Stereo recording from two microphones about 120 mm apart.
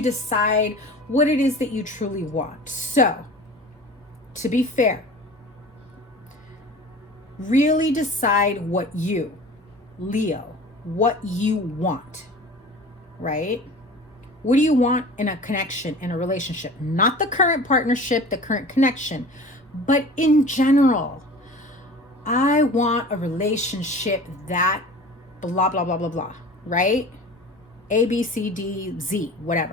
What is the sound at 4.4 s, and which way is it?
Speech, 90° left.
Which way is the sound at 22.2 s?
90° left.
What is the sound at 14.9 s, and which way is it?
Speech, 90° left.